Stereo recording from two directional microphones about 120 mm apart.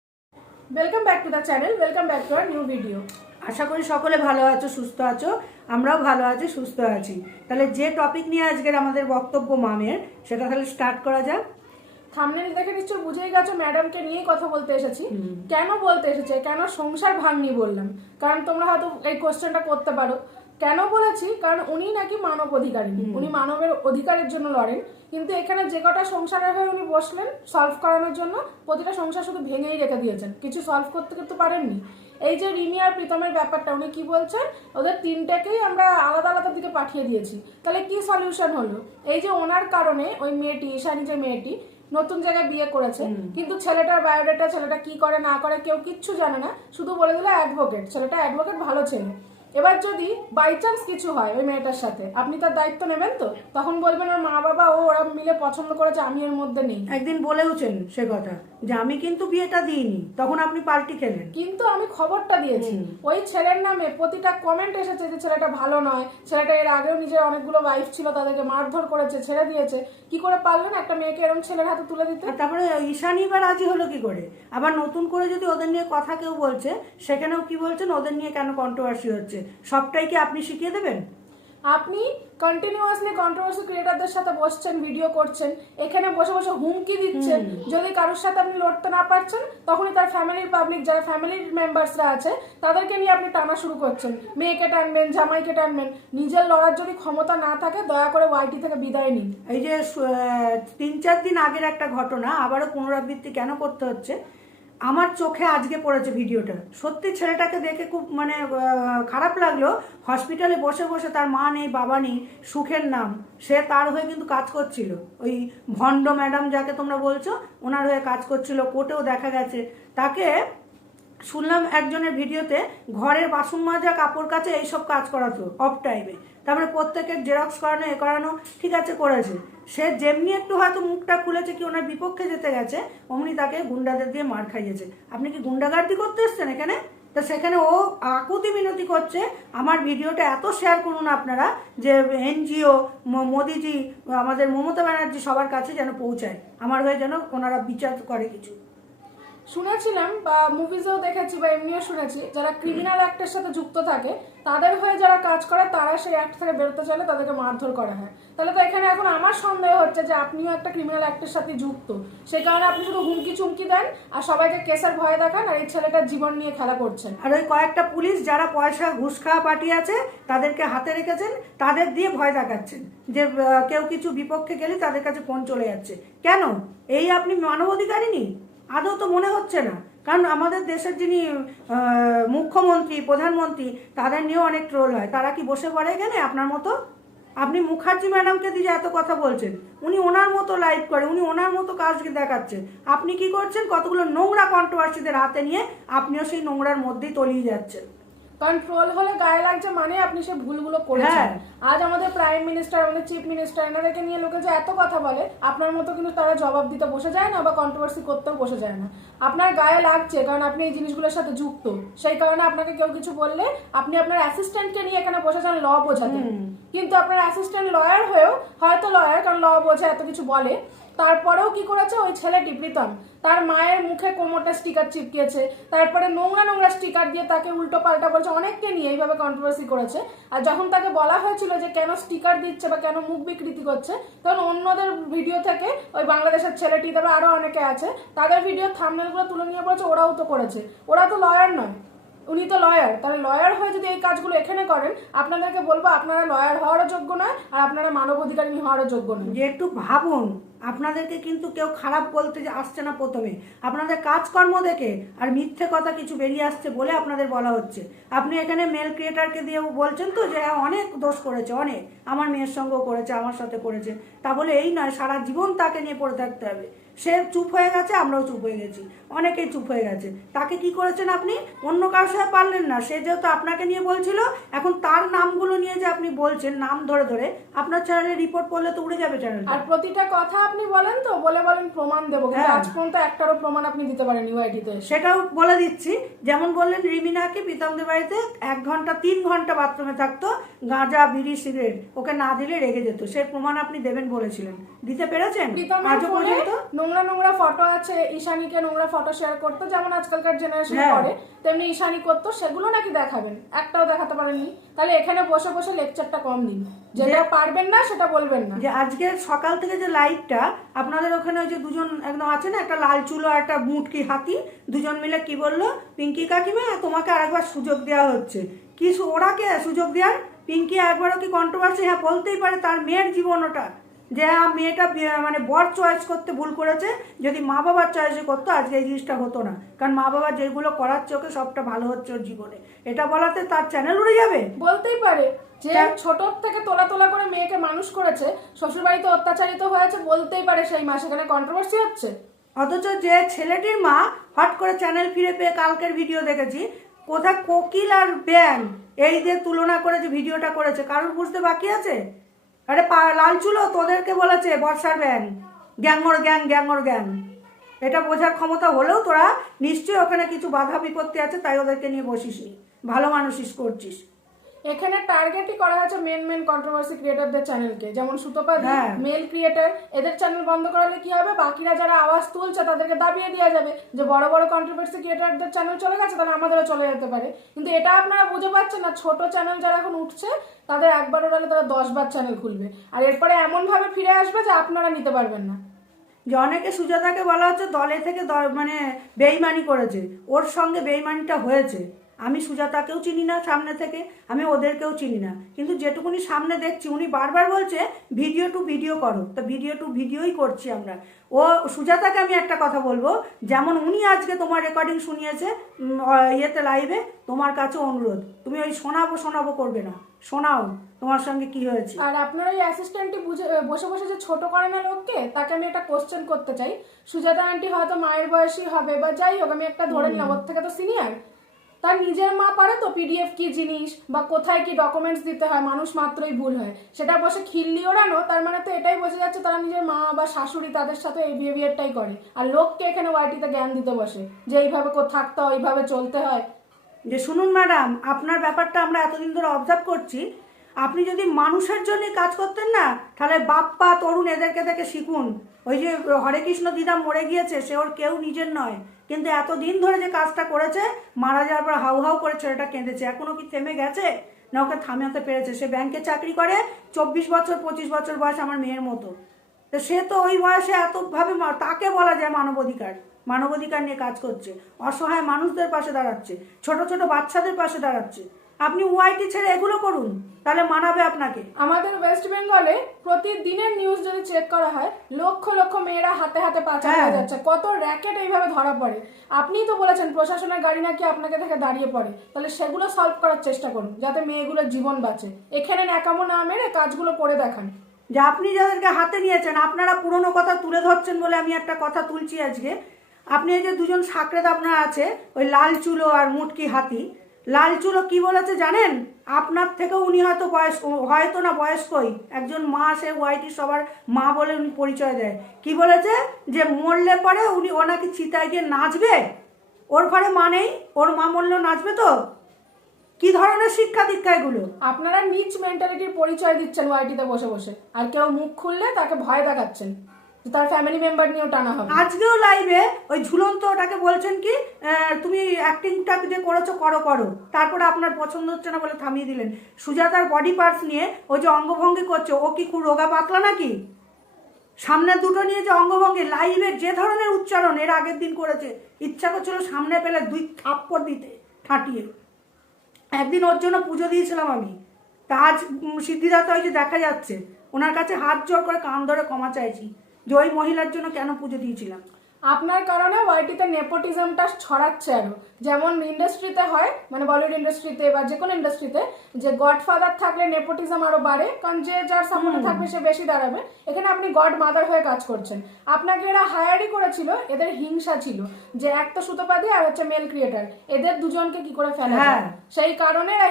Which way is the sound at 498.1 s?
20° left (ahead or behind).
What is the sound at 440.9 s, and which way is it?
A woman's voice, 15° left (ahead or behind).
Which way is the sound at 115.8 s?
15° left (ahead or behind).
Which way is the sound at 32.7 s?
35° right (ahead or behind).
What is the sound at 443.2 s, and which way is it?
A woman's voice, 20° left (ahead or behind).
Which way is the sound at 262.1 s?
15° left (ahead or behind).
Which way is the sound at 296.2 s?
35° right (ahead or behind).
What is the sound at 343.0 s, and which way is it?
A woman's voice, 15° left (ahead or behind).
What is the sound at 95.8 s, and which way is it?
A woman's voice, 30° right (ahead or behind).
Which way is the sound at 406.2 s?
15° left (ahead or behind).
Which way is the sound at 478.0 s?
35° right (ahead or behind).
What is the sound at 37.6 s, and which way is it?
A woman's voice, 35° right (ahead or behind).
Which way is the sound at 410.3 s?
10° left (ahead or behind).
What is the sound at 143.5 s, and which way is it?
A woman's voice, 20° left (ahead or behind).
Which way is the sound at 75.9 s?
10° left (ahead or behind).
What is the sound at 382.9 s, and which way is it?
A woman's voice, 35° right (ahead or behind).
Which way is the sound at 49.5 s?
35° right (ahead or behind).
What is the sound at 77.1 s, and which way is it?
A woman's voice, 20° left (ahead or behind).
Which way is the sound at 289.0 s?
20° left (ahead or behind).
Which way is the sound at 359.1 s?
15° left (ahead or behind).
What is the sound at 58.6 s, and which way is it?
A woman's voice, 15° left (ahead or behind).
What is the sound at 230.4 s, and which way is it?
A woman's voice, 40° right (ahead or behind).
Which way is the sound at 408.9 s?
15° left (ahead or behind).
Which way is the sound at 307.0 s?
35° right (ahead or behind).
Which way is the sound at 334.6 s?
35° right (ahead or behind).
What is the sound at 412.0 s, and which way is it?
A woman's voice, 35° right (ahead or behind).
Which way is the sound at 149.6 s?
40° right (ahead or behind).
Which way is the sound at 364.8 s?
35° right (ahead or behind).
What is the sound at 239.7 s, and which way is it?
A woman's voice, 35° right (ahead or behind).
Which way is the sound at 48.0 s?
35° right (ahead or behind).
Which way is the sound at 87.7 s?
35° right (ahead or behind).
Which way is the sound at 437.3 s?
20° left (ahead or behind).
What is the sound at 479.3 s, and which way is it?
A woman's voice, 35° right (ahead or behind).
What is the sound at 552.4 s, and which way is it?
A woman's voice, 40° right (ahead or behind).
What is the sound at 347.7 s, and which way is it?
A woman's voice, 20° left (ahead or behind).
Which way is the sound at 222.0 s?
30° right (ahead or behind).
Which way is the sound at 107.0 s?
20° left (ahead or behind).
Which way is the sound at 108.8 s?
20° left (ahead or behind).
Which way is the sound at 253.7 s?
15° left (ahead or behind).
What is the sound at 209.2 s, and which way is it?
A woman's voice, 35° right (ahead or behind).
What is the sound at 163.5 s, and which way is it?
A woman's voice, 35° right (ahead or behind).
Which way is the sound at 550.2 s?
15° left (ahead or behind).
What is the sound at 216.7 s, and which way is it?
A woman's voice, 35° right (ahead or behind).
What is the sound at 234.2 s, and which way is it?
A woman's voice, 35° right (ahead or behind).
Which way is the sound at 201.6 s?
35° right (ahead or behind).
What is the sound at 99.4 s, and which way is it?
Speech, 15° left (ahead or behind).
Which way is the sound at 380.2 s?
35° right (ahead or behind).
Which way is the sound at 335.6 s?
35° right (ahead or behind).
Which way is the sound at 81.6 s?
35° right (ahead or behind).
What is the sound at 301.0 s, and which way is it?
A woman's voice, 35° right (ahead or behind).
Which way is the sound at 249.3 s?
15° left (ahead or behind).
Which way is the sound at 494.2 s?
15° left (ahead or behind).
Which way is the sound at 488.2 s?
20° left (ahead or behind).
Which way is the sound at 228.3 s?
40° right (ahead or behind).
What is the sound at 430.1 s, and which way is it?
A woman's voice, 35° right (ahead or behind).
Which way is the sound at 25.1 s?
35° right (ahead or behind).